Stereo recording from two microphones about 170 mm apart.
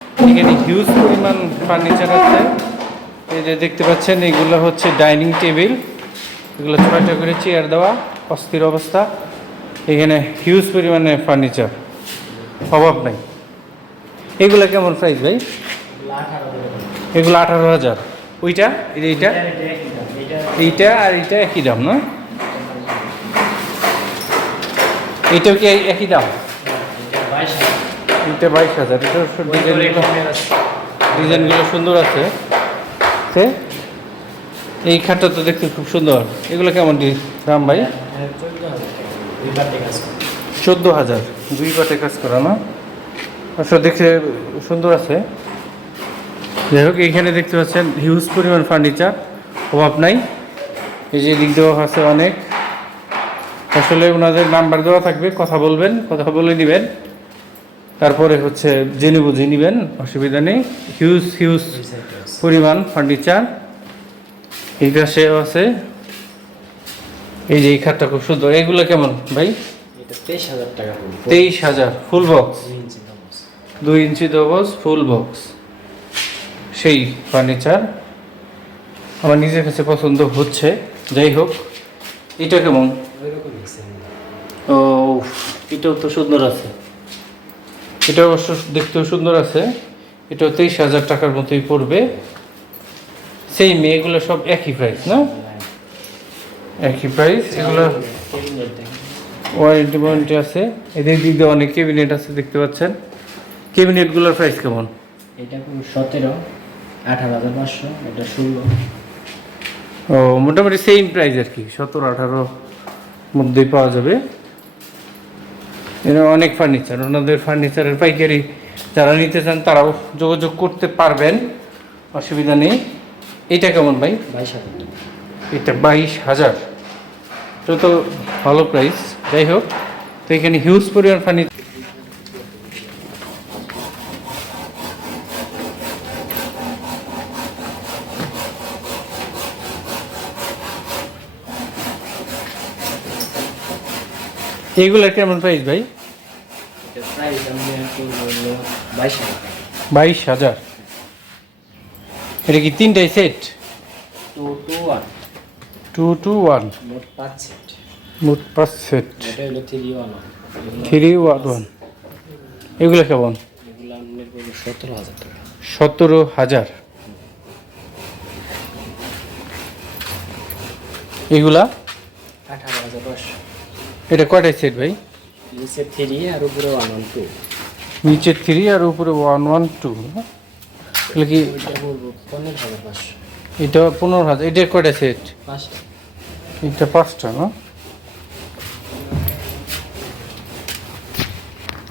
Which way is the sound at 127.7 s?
10° left (ahead or behind).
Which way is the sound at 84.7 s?
Centre (ahead or behind).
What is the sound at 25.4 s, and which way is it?
Speech, centre (ahead or behind).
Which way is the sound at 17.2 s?
10° right (ahead or behind).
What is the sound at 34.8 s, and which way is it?
Speech, 5° right (ahead or behind).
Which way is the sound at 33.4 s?
20° left (ahead or behind).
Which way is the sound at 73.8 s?
Centre (ahead or behind).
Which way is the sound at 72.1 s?
Centre (ahead or behind).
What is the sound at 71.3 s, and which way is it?
A man's voice, centre (ahead or behind).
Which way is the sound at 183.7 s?
5° left (ahead or behind).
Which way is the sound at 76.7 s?
Centre (ahead or behind).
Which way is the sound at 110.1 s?
5° right (ahead or behind).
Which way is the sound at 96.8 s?
Centre (ahead or behind).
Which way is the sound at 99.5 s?
10° right (ahead or behind).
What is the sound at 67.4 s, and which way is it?
A man's voice, centre (ahead or behind).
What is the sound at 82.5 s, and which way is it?
Speech, 5° left (ahead or behind).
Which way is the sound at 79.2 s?
5° left (ahead or behind).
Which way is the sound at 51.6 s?
10° right (ahead or behind).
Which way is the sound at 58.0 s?
10° right (ahead or behind).